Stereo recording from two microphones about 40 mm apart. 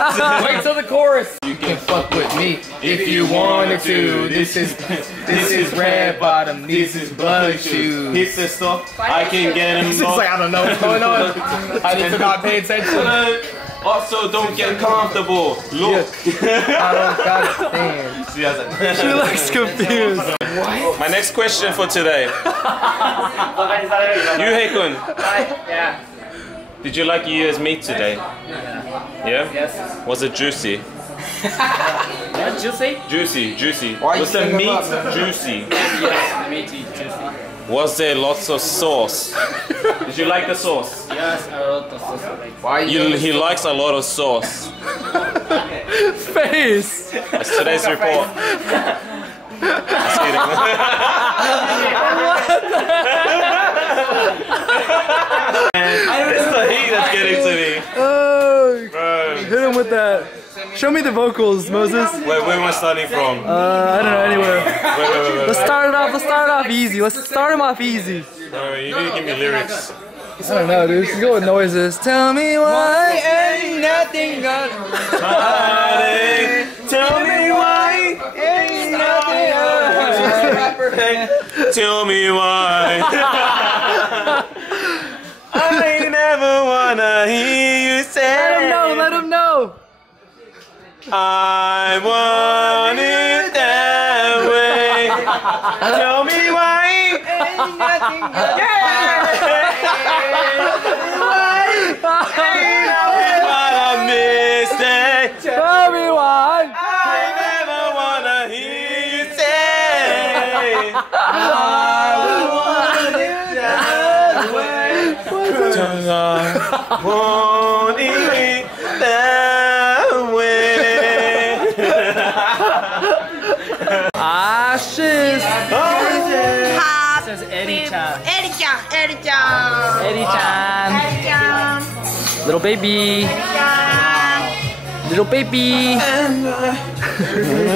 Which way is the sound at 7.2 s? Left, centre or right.
Left.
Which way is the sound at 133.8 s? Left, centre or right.
Left.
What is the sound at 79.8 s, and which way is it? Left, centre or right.
Chatter, left.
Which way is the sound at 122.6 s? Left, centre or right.
Right.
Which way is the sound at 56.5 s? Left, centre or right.
Left.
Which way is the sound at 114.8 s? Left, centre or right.
Centre.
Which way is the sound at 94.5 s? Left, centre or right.
Centre.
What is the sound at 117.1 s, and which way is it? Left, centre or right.
Mantra, right.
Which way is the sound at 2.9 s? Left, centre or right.
Left.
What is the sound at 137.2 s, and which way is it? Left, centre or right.
Music, centre.